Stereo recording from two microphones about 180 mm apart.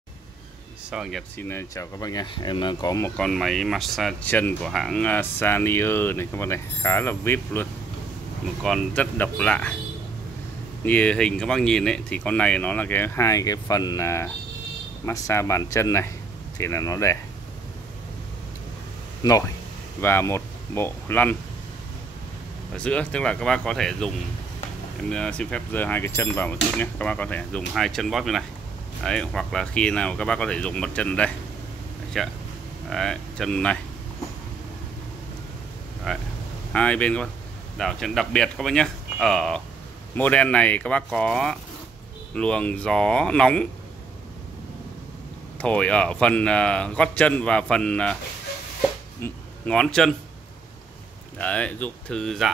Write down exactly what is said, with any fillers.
Sau Nhật xin chào các bác nha. Em có một con máy massage chân của hãng Sanier này các bạn này, khá là vê i pê luôn. Một con rất độc lạ. Như hình các bác nhìn ấy thì con này nó là cái hai cái phần massage bàn chân này thì là nó để nổi và một bộ lăn ở giữa, tức là các bác có thể dùng, em xin phép giơ hai cái chân vào một chút nhé, các bác có thể dùng hai chân bóp như này. Đấy, hoặc là khi nào các bác có thể dùng một chân ở đây. Đấy, Đấy, chân này. Đấy, hai bên các bác đảo chân. Đặc biệt các bác nhé, ở model này các bác có luồng gió nóng thổi ở phần uh, gót chân và phần uh, ngón chân. Đấy, giúp thư giãn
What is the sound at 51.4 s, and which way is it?
Speech, 10° left (ahead or behind).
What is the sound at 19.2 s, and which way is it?
Speech, 20° left (ahead or behind).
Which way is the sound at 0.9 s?
Centre (ahead or behind).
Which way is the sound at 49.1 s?
10° left (ahead or behind).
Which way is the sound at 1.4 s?
15° left (ahead or behind).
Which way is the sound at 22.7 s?
5° left (ahead or behind).